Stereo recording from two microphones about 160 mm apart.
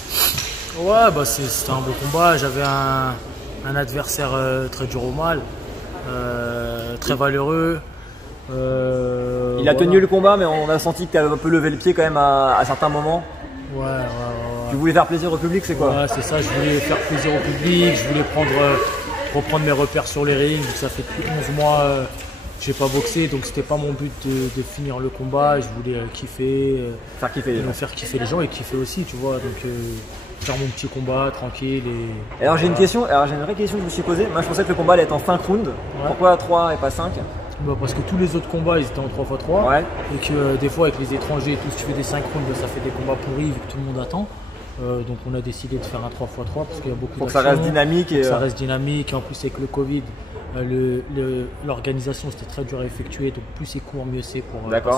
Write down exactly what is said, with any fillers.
Ouais, bah c'était un beau combat. J'avais un, un adversaire euh, très dur au mal, euh, très valeureux. Euh, Il a voilà. tenu le combat, mais on a senti que tu avais un peu levé le pied quand même à, à certains moments. Ouais, ouais, ouais, ouais. Tu voulais faire plaisir au public, c'est quoi? Ouais, c'est ça. Je voulais faire plaisir au public. Je voulais prendre, euh, reprendre mes repères sur les rings. Ça fait onze mois euh, que j'ai pas boxé, donc c'était pas mon but de, de finir le combat. Je voulais euh, kiffer, euh, faire kiffer les gens, faire kiffer les gens et kiffer aussi, tu vois. Donc euh, faire mon petit combat tranquille. Et, et alors j'ai une question. Alors j'ai une vraie question que je me suis posée. Moi, je pensais que le combat allait être en cinq rounds. Ouais. Pourquoi trois et pas cinq? Bah parce que tous les autres combats ils étaient en trois fois trois, ouais. Et que euh, des fois avec les étrangers et tout, si tu fais des cinq rounds, bah, ça fait des combats pourris vu que tout le monde attend. Euh, donc on a décidé de faire un trois fois trois parce qu'il y a beaucoup d'actions. Pour que ça reste dynamique. Et ça reste dynamique. Et en plus avec le Covid, euh, l'organisation c'était très dur à effectuer. Donc plus c'est court, mieux c'est pour. Euh,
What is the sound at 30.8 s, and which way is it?
Speech, 25° left (ahead or behind).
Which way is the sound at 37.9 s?
20° left (ahead or behind).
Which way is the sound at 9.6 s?
10° right (ahead or behind).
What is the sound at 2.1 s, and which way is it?
Speech, 20° left (ahead or behind).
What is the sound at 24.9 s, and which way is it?
Speech, 25° left (ahead or behind).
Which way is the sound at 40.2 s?
25° left (ahead or behind).